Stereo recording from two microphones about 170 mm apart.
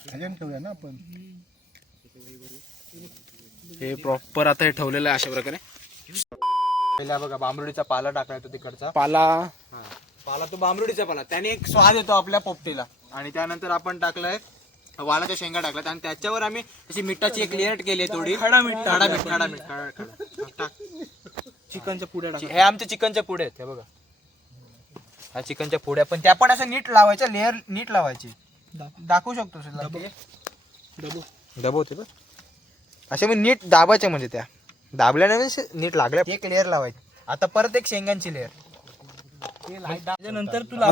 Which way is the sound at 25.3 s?
Centre (ahead or behind).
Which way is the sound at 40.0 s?
10° right (ahead or behind).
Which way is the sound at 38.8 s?
15° left (ahead or behind).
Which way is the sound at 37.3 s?
10° right (ahead or behind).